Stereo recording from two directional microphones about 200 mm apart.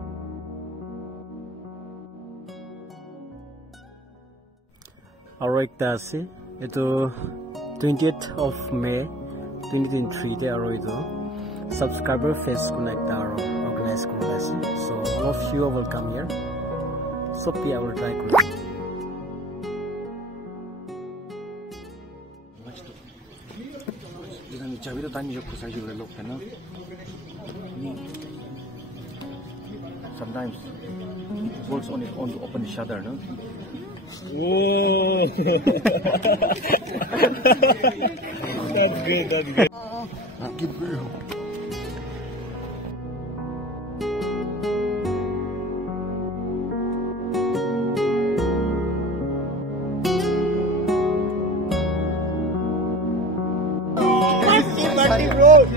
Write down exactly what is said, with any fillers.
aro ekta ase etu twentieth of May twenty twenty-three te aro etu subscriber fest kuna ekta aro organize kora ase so all of you are welcome here so I will try kora 이건 자비도 다니셨고 사실 왜 높여나 sometimes it works on its own to open the shutter, no? Whoa! That's good, that's good. I'll give you. Party, party, bro!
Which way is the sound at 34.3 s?
55° left (ahead or behind).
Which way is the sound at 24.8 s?
Centre (ahead or behind).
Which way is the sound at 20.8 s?
Centre (ahead or behind).